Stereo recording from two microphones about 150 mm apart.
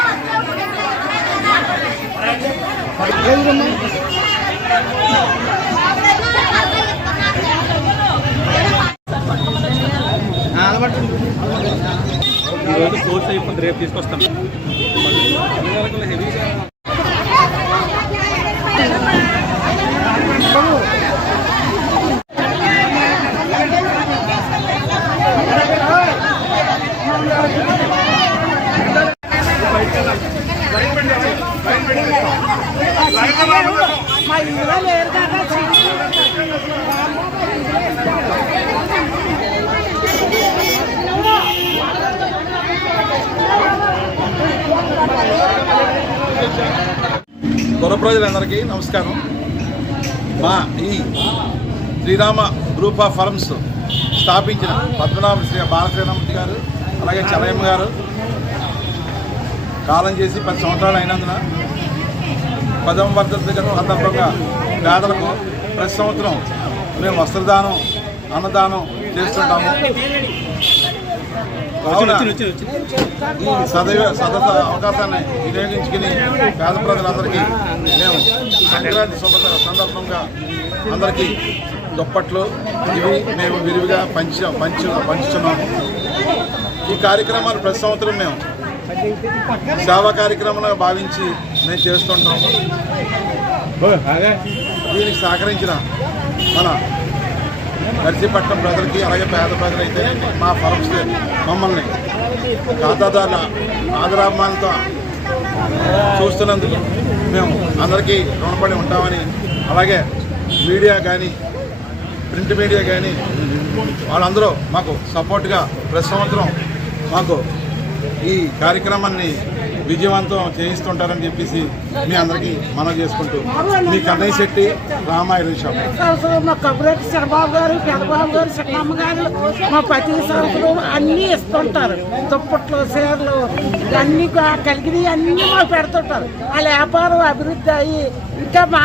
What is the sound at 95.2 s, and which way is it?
Speech, 15° left (ahead or behind).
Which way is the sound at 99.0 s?
10° left (ahead or behind).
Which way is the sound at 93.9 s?
55° right (ahead or behind).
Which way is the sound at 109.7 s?
10° left (ahead or behind).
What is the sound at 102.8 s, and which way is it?
Speech, 10° left (ahead or behind).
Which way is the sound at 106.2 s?
10° left (ahead or behind).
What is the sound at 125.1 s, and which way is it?
A woman's voice, 20° left (ahead or behind).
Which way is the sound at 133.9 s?
10° left (ahead or behind).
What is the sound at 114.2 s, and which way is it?
Speech, 5° left (ahead or behind).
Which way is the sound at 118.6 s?
15° left (ahead or behind).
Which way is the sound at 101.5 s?
15° left (ahead or behind).